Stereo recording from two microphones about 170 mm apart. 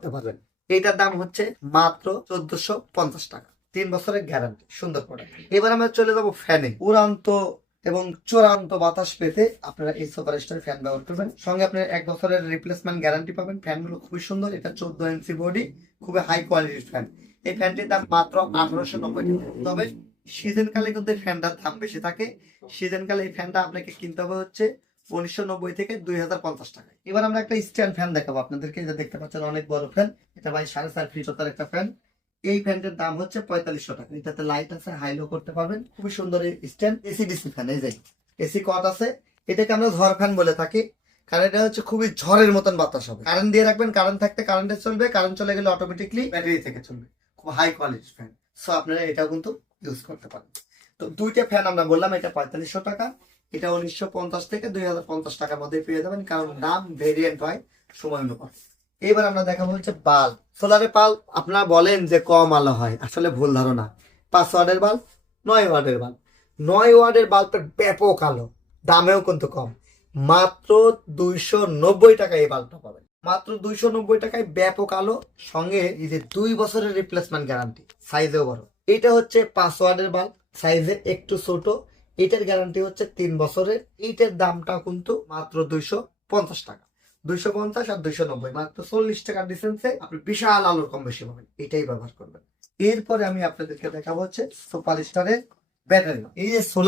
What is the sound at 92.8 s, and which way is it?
Speech, 10° left (ahead or behind).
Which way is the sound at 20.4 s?
10° left (ahead or behind).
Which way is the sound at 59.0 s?
20° left (ahead or behind).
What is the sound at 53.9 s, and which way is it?
Speech, 5° left (ahead or behind).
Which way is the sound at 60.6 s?
10° left (ahead or behind).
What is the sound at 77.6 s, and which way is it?
Speech, 5° left (ahead or behind).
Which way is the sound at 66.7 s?
10° left (ahead or behind).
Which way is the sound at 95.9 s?
15° left (ahead or behind).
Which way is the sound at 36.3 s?
35° left (ahead or behind).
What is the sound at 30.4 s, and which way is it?
Speech, 20° left (ahead or behind).